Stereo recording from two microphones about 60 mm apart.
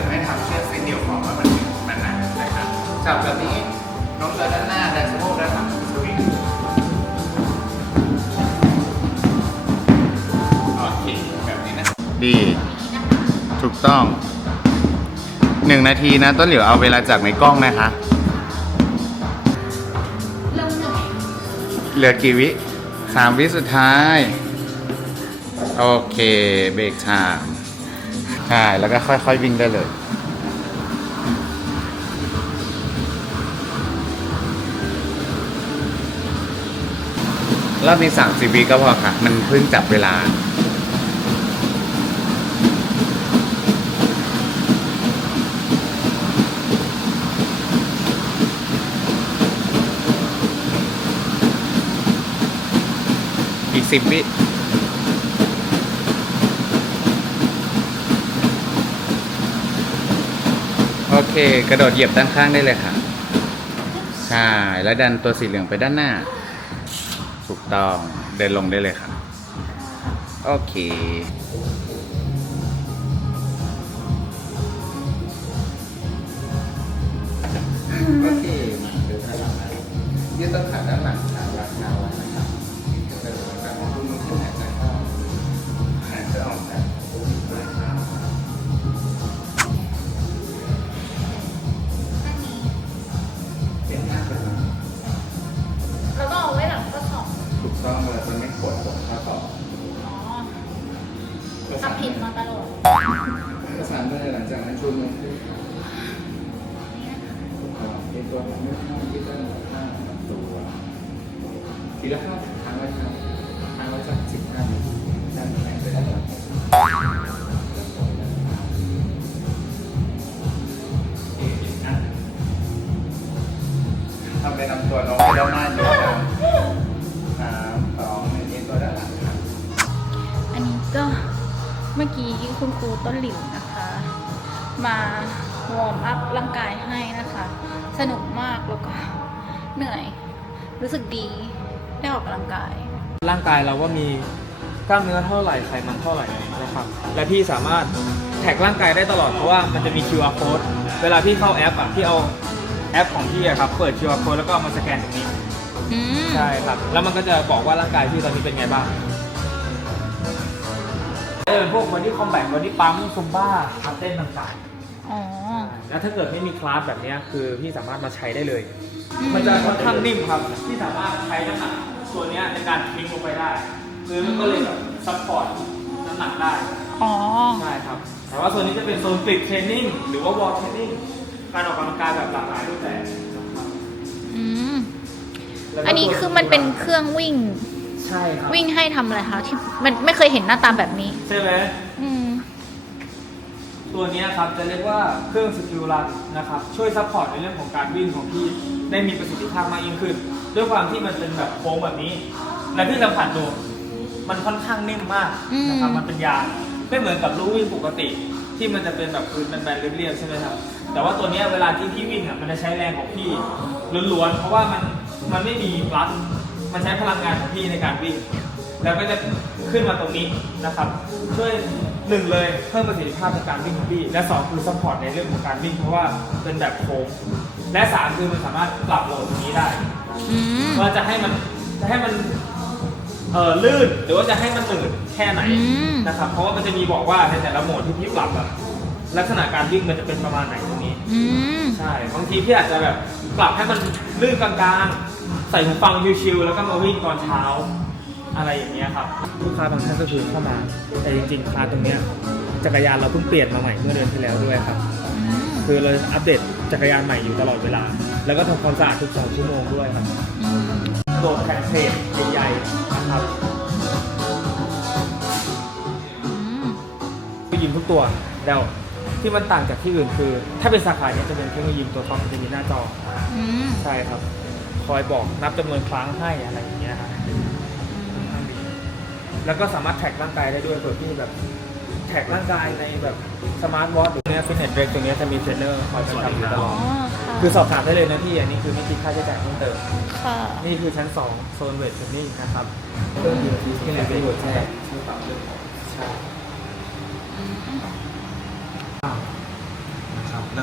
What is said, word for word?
ให้ทำเชือกเส้นเดียวพอว่ามันมันหนักนะครับจับแบบนี้โน้มตัวด้านหน้าดันสะโพกด้านหลังสวิงโอเคแบบนี้นะดีถูกต้องหนึ่งนาทีนะต้นเหลียวเอาเวลาจากในกล้องนะคะเหลือกี่วิสามวิสุดท้ายโอเคเบรกชาใช่แล้วก็ค่อยๆวิ่งได้เลยรอบนี้สามสิบวิก็พอค่ะมันเพิ่งจับเวลาอีกสิบวิโอเคกระโดดเหยียบด้านข้างได้เลยค่ะใช่แล้วดันตัวสีเหลืองไปด้านหน้าถูกต้องเดินลงได้เลยค่ะโอเคโอเคมาเดินด้านหลังยืดต้นขาด้านหลังขาหลังยาวนะครับเดินไปแบบมือขึ้นหายใจเข้าหายใจออกแบบต้องเวลาคนไม่กดกดข้อต่ออ๋อทำผิดมาตลอดประสานมือหลังจากนั้นชูมือขึ้นเอ็นตัวของมือข้างยืดด้านหลังข้างตัวทีละข้างทางไว้ข้างทางไว้สักสิบห้าวิด้านแขนไปด้านหลังทำไปนำตัวน้องไปด้านหน้าเยอะนะอันนี้ก็เมื่อกี้คุณครูต้นหลิวนะคะมาวอร์มอัพร่างกายให้นะคะสนุกมากแล้วก็เหนื่อยรู้สึกดีได้ออกกำลังกายร่างกายเราว่ามีกล้ามเนื้อเท่าไหร่ไขมันเท่าไหร่นะครับและพี่สามารถแท็กร่างกายได้ตลอดเพราะว่ามันจะมี คิว อาร์ code เวลาพี่เข้าแอปอ่ะพี่เอาแอปของพี่อะครับเปิด คิว อาร์ code แล้วก็มาสแกนตรงนี้ใช่ครับแล้วมันก็จะบอกว่าร่างกายพี่ตอนนี้เป็นไงบ้างเป็นพวกบอดี้คอมแบทบอดี้ปั๊มซุมบ้าท่าเต้นต่าง อ๋อแล้วถ้าเกิดไม่มีคลาสแบบนี้คือพี่สามารถมาใช้ได้เลยมันจะค่อนข้างนิ่มครับที่สามารถใช้น้ำหนักตัวนี้ในการทิ้งลงไปได้คือมันก็เลยแบบซัพพอร์ตน้ำหนักได้อ๋อใช่ครับแต่ว่าส่วนนี้จะเป็นโซนกริดเทรนนิ่งหรือว่าวอลเทรนนิ่งการออกกำลังกายแบบหลากหลายรูปแบบอืมอันนี้คือมันเป็นเครื่องวิ่งใช่ครับวิ่งให้ทำอะไรคะที่มันไม่เคยเห็นหน้าตาแบบนี้ใช่ไหมอืมตัวนี้ครับจะเรียกว่าเครื่องสกิลรันนะครับช่วยซัพพอร์ตในเรื่องของการวิ่งของพี่ได้มีประสิทธิภาพมากยิ่งขึ้นด้วยความที่มันเป็นแบบโค้งแบบนี้และพี่สัมผัสดูมันค่อนข้างนิ่มมากนะครับมันเป็นยางไม่เหมือนกับลู่วิ่งปกติที่มันจะเป็นแบบพื้นแบนๆเรียบๆใช่ไหมครับแต่ว่าตัวนี้เวลาที่พี่วิ่งอ่ะมันจะใช้แรงของพี่ล้วนๆเพราะว่ามันมันไม่มีปลั๊กมันใช้พลังงานของพี่ในการวิ่งแล้วก็จะขึ้นมาตรงนี้นะครับช่วยหนึ่งเลยเพิ่มประสิทธิภาพในการวิ่งของพี่และสองคือซัพพอร์ตในเรื่องของการวิ่งเพราะว่าเป็นแบบโค้งและสามคือมันสามารถปรับโหลดตรงนี้ได้ว่าจะให้มันจะให้มันเอ่อลื่นหรือว่าจะให้มันหนืดแค่ไหนนะครับเพราะว่ามันจะมีบอกว่าในแต่ละโหมดที่พี่ปรับแบบลักษณะการวิ่งมันจะเป็นประมาณไหนตรงนี้ใช่บางทีพี่อาจจะแบบปรับให้มันลื่นกลางๆใส่หูฟังชิลๆแล้วก็มาวิ่งตอนเช้าอะไรอย่างเงี้ยครับลูกค้าบางท่านก็คือเข้ามาแต่จริงๆคลาสตรงเนี้ยจักรยานเราเพิ่งเปลี่ยนมาใหม่เมื่อเดือนที่แล้วด้วยครับคือเราอัปเดตจักรยานใหม่อยู่ตลอดเวลาแล้วก็ทำความสะอาดทุกสองชั่วโมงด้วยครับโดดแผ่นเพลทใหญ่ๆนะครับยิมทุกตัวแล้วที่มันต่างจากที่อื่นคือถ้าเป็นสาขาเนี้ยจะเป็นเทคโนโลยีตัวท็อปจะมีหน้าจอใช่ครับคอยบอกนับจำนวนครั้งให้อะไรอย่างเงี้ยครับแล้วก็สามารถแท็กร่างกายได้ด้วยเผื่อที่แบบแท็กร่างกายในแบบสมาร์ทวอทหรือเนี่ยฟิตเนสเดรกตรงนี้จะมีเทรนเนอร์คอยประจำอยู่ตลอดคือสอบถามได้เลยนะพี่อันนี้คือไม่คิดค่าใช้จ่ายเพิ่มเติมนี่คือชั้นสองโซนเวทเทรนนิ่งนะครับเครื่องยืนที่ที่ไหนเป็นหัวแช่ใช่ปรับเรื่องของใช่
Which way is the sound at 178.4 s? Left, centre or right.
Left.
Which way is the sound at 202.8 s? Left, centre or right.
Centre.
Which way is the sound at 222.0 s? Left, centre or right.
Centre.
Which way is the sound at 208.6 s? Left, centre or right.
Centre.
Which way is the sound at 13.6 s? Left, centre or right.
Centre.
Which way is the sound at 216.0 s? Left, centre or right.
Centre.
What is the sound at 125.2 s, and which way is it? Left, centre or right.
Music, centre.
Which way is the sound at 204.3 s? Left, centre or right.
Centre.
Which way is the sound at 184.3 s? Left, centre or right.
Centre.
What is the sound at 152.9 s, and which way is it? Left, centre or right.
A woman's voice, centre.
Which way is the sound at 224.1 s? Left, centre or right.
Right.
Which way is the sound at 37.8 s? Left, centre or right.
Centre.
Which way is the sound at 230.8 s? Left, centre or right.
Centre.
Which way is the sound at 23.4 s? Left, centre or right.
Centre.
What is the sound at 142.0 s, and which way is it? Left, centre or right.
A woman's voice, centre.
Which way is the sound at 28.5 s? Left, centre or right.
Centre.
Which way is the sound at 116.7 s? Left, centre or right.
Centre.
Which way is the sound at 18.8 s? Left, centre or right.
Centre.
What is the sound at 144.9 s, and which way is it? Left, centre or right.
Speech, left.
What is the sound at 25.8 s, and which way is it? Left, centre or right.
Speech, centre.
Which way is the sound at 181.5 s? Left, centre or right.
Centre.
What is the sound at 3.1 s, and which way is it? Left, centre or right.
Speech, centre.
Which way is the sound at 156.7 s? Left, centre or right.
Left.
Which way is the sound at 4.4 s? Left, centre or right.
Centre.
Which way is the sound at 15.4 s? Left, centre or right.
Centre.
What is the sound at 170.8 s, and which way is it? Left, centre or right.
Speech, centre.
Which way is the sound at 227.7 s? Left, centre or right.
Right.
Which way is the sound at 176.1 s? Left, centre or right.
Centre.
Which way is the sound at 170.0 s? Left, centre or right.
Centre.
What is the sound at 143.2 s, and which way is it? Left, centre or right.
Speech, left.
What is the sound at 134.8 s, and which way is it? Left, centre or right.
Music, centre.